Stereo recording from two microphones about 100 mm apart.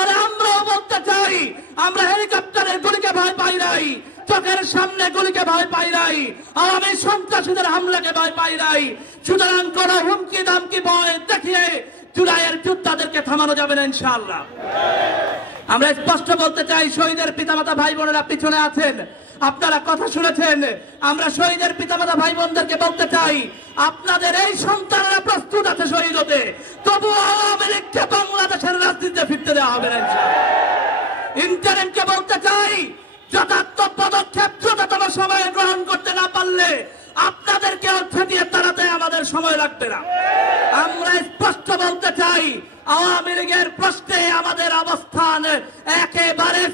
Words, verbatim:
আমরাও বলতে চাই, আমরা হেলিকপ্টারের গুলিকে ভয় পাই নাই, চোখের সামনে গুলিকে ভয় পাই নাই, আওয়ামী সন্ত্রাসীদের হামলাকে ভয় পাই নাই। সুতরাং কোন হুমকি দামকি ভয় দেখিয়ে জুলাইয়ের যোদ্ধাদেরকে থামানো যাবে না ইনশাআল্লাহ। আমরা স্পষ্ট বলতে চাই, শহীদের পিতামাতা ভাই বোনেরা পিছনে আছেন, আপনারা কথা শুনেছেন। আমরা শহীদের পিতামাতা ভাই বোনদেরকে বলতে চাই, আপনাদের এই সন্তানেরা প্রস্তুত আছে শহীদ হতে, তবু আওয়ামী লীগকে বাংলাদেশের রাজনীতিতে ফিরতে দেওয়া হবে না ইনশাআল্লাহ। ইন্টারিমকে বলতে চাই, যথার্থ পদক্ষেপ যথাযথ সময়ে গ্রহণ করতে না পারলে আপনাদেরকে অর্থে দিয়ে তাড়াতে আমাদের সময় লাগবে না। আমরা স্পষ্ট বলতে চাই, আওয়ামী লীগের প্রশ্নে আমাদের অবস্থান একেবারে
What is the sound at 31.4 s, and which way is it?
A man's voice, 20° left (ahead or behind).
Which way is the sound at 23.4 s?
20° left (ahead or behind).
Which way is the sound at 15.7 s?
20° left (ahead or behind).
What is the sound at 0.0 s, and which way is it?
Speech, 20° left (ahead or behind).